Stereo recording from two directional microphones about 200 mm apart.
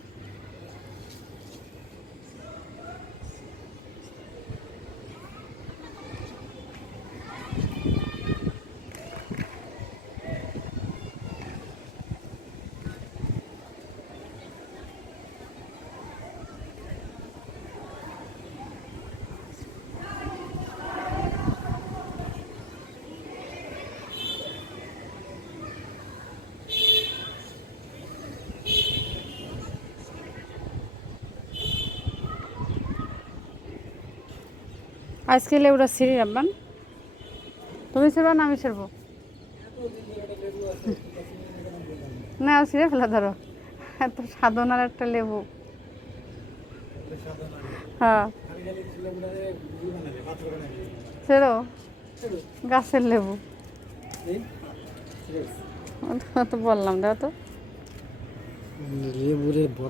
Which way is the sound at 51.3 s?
Centre (ahead or behind).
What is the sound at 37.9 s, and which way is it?
Speech, 10° left (ahead or behind).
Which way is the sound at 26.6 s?
55° right (ahead or behind).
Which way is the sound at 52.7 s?
5° left (ahead or behind).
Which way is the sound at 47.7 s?
5° right (ahead or behind).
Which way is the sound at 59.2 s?
35° left (ahead or behind).